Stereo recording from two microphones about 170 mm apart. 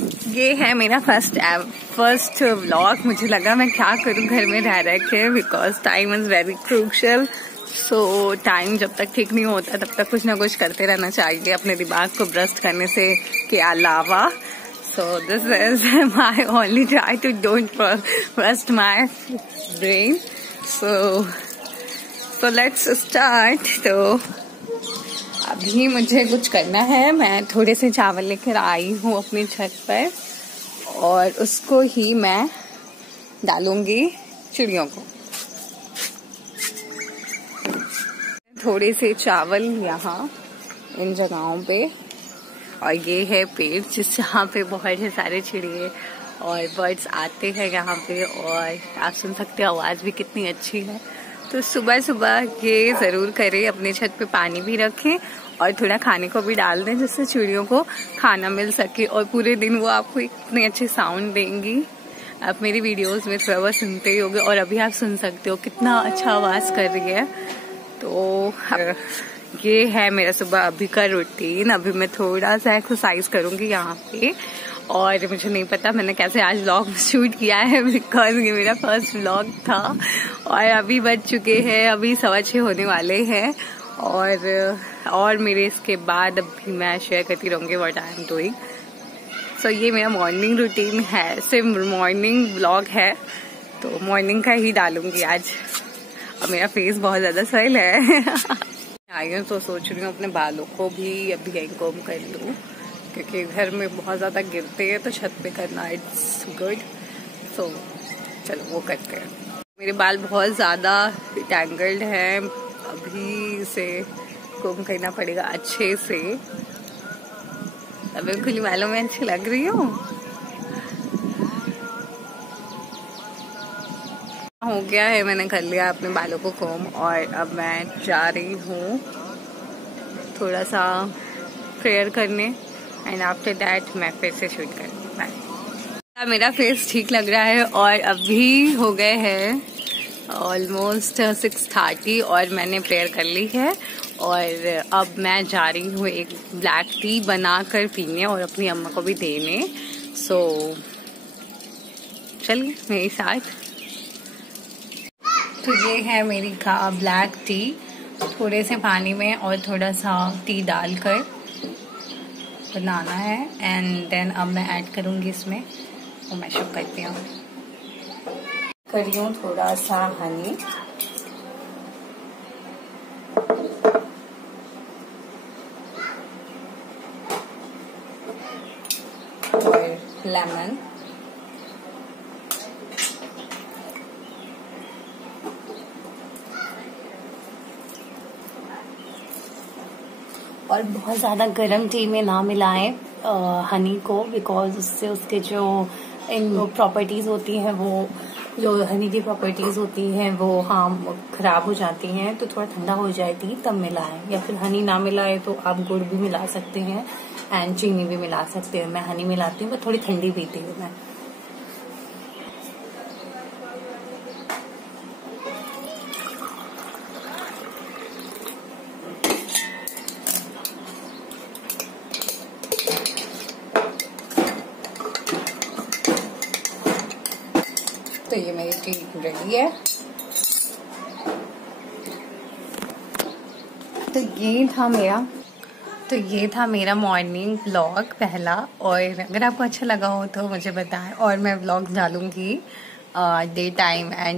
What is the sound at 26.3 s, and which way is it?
A woman's voice, 25° right (ahead or behind).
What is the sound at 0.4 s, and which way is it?
Speech, 5° left (ahead or behind).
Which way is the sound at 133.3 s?
5° left (ahead or behind).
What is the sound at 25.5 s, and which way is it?
Speech, centre (ahead or behind).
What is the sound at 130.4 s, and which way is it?
Speech, 10° left (ahead or behind).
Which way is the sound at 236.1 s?
5° right (ahead or behind).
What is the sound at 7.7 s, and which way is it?
Music, 30° left (ahead or behind).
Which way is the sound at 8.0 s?
15° left (ahead or behind).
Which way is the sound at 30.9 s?
5° left (ahead or behind).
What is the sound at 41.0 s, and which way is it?
Speech, 30° right (ahead or behind).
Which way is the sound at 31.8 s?
20° left (ahead or behind).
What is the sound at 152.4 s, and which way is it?
Speech, 5° left (ahead or behind).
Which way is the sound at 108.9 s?
Centre (ahead or behind).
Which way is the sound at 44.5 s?
5° left (ahead or behind).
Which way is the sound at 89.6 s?
5° left (ahead or behind).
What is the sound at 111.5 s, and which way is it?
Speech, centre (ahead or behind).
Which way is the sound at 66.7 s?
5° left (ahead or behind).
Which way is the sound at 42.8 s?
15° left (ahead or behind).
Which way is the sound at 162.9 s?
Centre (ahead or behind).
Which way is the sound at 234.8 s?
10° left (ahead or behind).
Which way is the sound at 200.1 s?
15° left (ahead or behind).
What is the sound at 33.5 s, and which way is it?
Speech, 25° right (ahead or behind).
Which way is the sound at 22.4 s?
10° left (ahead or behind).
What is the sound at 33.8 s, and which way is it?
A woman's voice, 10° right (ahead or behind).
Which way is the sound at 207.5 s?
15° left (ahead or behind).